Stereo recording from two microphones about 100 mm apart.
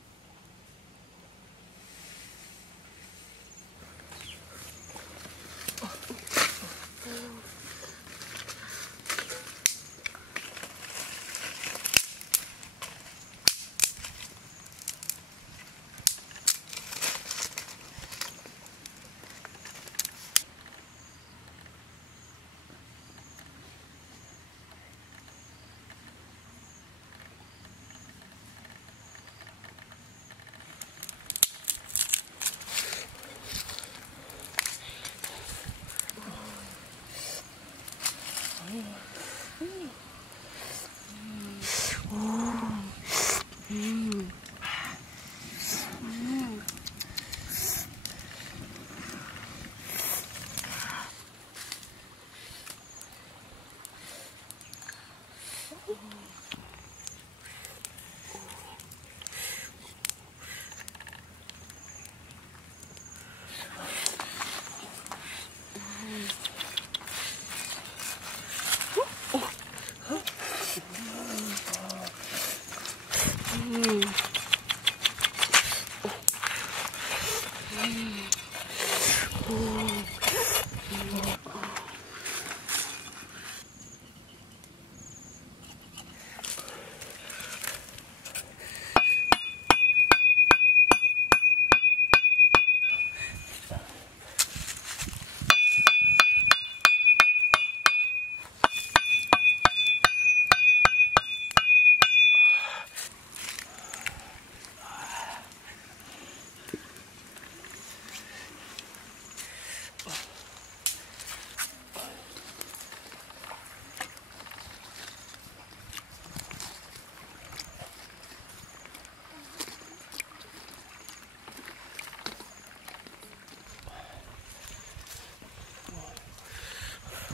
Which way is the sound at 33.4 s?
10° left (ahead or behind).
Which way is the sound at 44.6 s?
Centre (ahead or behind).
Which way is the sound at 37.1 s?
10° left (ahead or behind).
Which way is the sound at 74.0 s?
10° right (ahead or behind).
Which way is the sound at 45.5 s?
30° left (ahead or behind).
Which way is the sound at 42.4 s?
Centre (ahead or behind).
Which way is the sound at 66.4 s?
5° right (ahead or behind).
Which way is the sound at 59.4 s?
20° right (ahead or behind).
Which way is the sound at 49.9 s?
20° left (ahead or behind).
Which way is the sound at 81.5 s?
10° right (ahead or behind).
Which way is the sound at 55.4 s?
Centre (ahead or behind).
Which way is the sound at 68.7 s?
20° right (ahead or behind).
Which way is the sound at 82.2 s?
15° right (ahead or behind).